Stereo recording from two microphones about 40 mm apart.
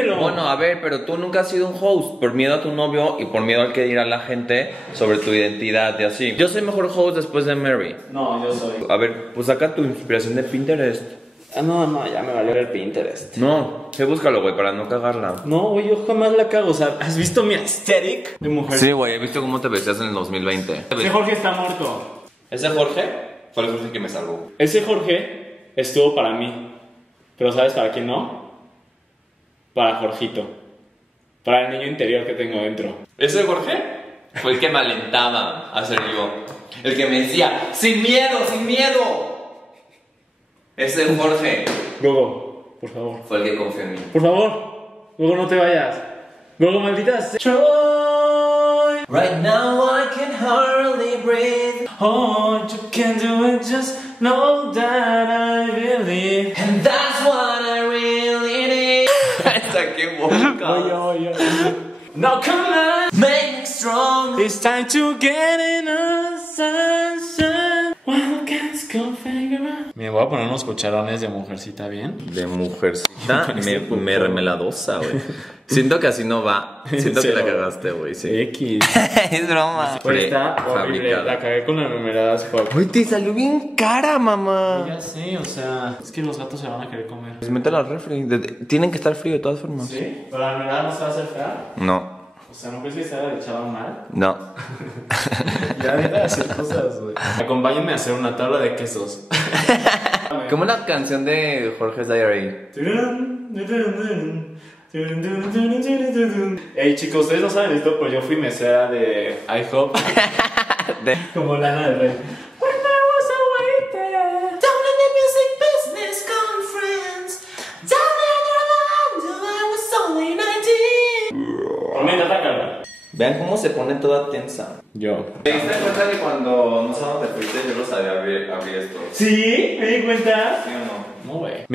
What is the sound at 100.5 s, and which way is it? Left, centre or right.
Speech, right.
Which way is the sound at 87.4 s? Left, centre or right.
Centre.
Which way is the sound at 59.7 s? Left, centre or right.
Centre.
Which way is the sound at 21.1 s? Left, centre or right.
Right.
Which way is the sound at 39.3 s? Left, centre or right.
Centre.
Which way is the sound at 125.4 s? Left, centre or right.
Centre.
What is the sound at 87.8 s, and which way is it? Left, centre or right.
A man's voice, left.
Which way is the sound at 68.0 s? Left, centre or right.
Centre.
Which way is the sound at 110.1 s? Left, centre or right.
Left.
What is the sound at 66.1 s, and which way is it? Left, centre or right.
Music, left.